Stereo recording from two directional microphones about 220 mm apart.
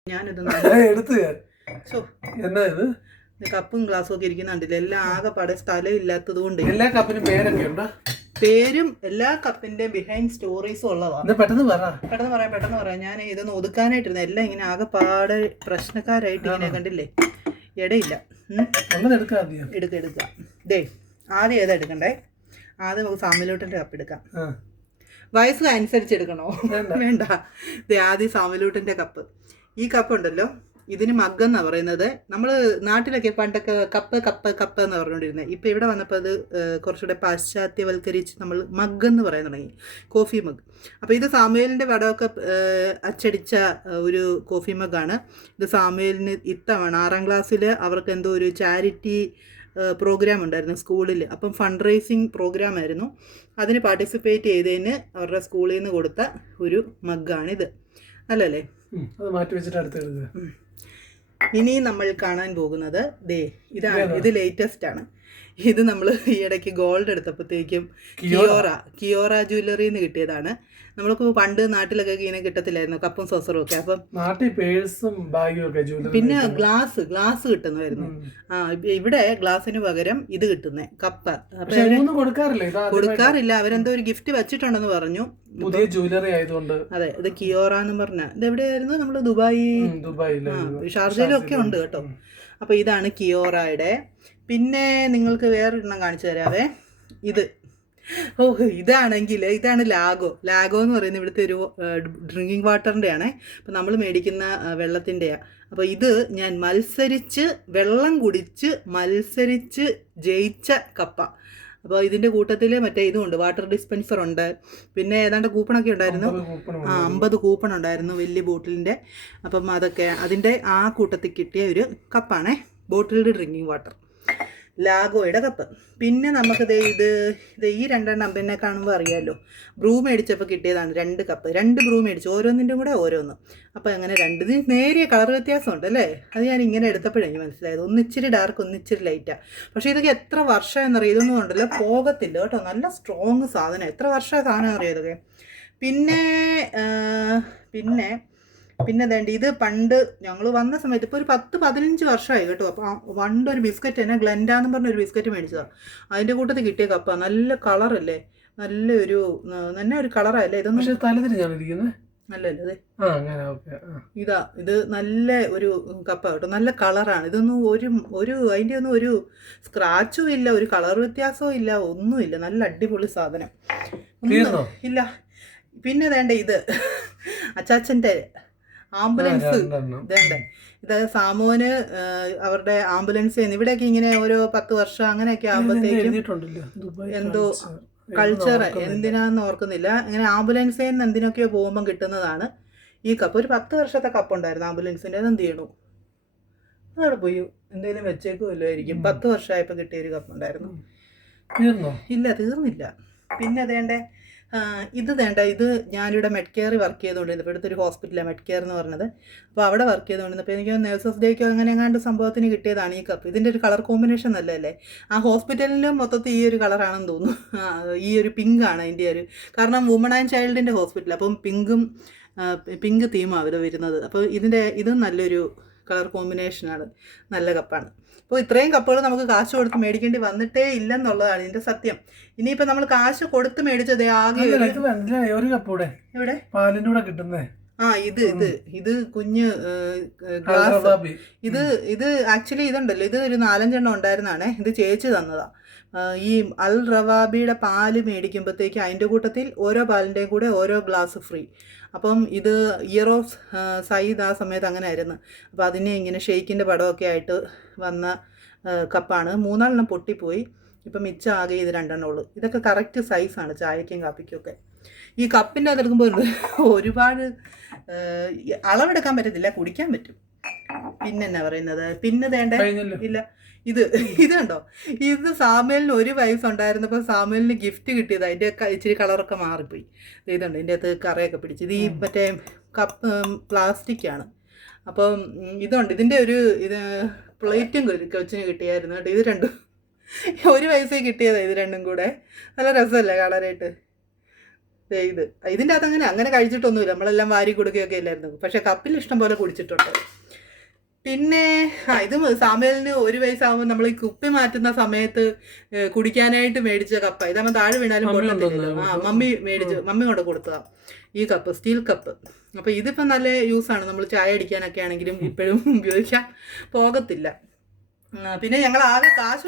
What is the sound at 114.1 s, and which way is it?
Speech, 40° right (ahead or behind).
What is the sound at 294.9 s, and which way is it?
Speech, 55° right (ahead or behind).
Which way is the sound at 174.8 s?
50° right (ahead or behind).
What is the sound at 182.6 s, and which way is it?
Speech, 55° right (ahead or behind).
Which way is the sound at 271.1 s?
50° right (ahead or behind).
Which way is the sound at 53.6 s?
40° right (ahead or behind).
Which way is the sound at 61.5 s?
50° right (ahead or behind).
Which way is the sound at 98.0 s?
45° right (ahead or behind).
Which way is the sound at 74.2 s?
5° right (ahead or behind).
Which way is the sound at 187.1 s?
55° right (ahead or behind).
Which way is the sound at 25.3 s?
45° right (ahead or behind).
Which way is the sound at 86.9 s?
40° right (ahead or behind).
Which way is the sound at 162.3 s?
55° right (ahead or behind).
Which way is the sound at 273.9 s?
50° right (ahead or behind).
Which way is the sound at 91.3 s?
40° right (ahead or behind).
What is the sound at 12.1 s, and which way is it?
Speech, 45° right (ahead or behind).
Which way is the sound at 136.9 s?
45° right (ahead or behind).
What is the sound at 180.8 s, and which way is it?
Speech, 55° right (ahead or behind).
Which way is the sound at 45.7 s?
50° right (ahead or behind).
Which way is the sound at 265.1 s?
50° right (ahead or behind).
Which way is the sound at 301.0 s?
55° right (ahead or behind).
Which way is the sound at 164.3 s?
55° right (ahead or behind).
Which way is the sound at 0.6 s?
Centre (ahead or behind).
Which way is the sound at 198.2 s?
50° right (ahead or behind).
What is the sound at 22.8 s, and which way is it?
Speech, 45° right (ahead or behind).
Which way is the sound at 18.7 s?
5° left (ahead or behind).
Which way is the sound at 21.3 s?
45° right (ahead or behind).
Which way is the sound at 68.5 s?
45° right (ahead or behind).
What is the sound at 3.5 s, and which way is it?
Speech, 50° right (ahead or behind).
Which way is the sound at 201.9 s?
50° right (ahead or behind).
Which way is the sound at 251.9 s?
55° right (ahead or behind).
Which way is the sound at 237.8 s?
50° right (ahead or behind).